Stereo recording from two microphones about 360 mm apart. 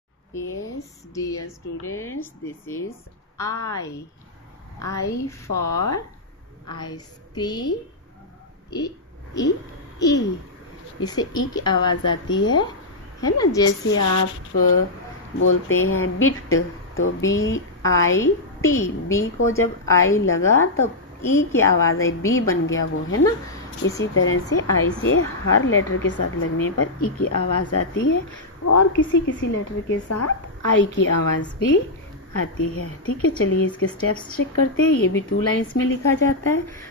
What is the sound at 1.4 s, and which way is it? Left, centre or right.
Speech, left.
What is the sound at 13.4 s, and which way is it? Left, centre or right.
Speech, centre.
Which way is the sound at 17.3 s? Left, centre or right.
Centre.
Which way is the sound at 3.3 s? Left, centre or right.
Centre.